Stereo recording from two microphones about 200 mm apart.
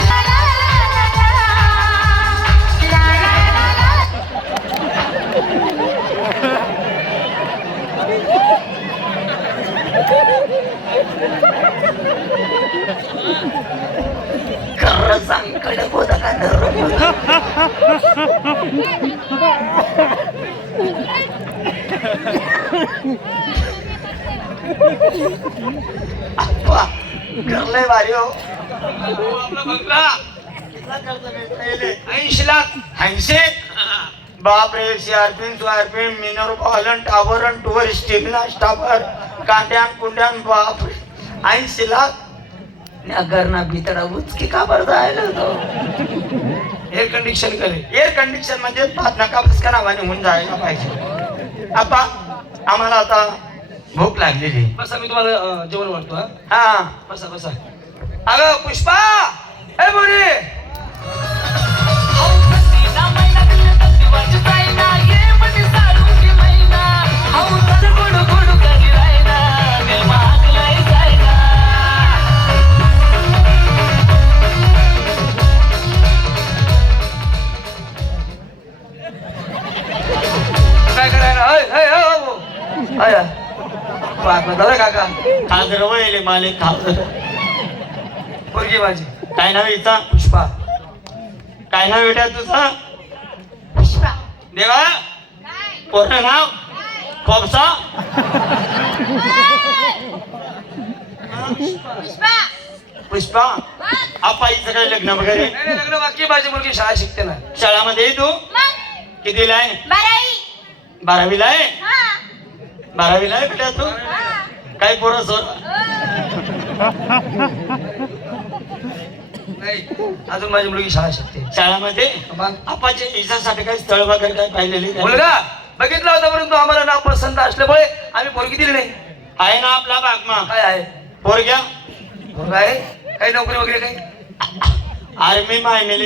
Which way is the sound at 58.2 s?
Centre (ahead or behind).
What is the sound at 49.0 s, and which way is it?
A man's voice, 5° left (ahead or behind).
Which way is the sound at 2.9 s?
5° left (ahead or behind).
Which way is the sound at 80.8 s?
Centre (ahead or behind).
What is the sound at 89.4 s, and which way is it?
A man's voice, 5° left (ahead or behind).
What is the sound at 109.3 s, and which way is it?
A man's voice, 5° left (ahead or behind).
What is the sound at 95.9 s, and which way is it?
A man's voice, 5° left (ahead or behind).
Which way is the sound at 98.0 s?
20° left (ahead or behind).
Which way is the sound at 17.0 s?
10° left (ahead or behind).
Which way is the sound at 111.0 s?
5° left (ahead or behind).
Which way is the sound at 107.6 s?
5° left (ahead or behind).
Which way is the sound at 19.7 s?
40° left (ahead or behind).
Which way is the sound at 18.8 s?
30° left (ahead or behind).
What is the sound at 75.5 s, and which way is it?
Music, 20° left (ahead or behind).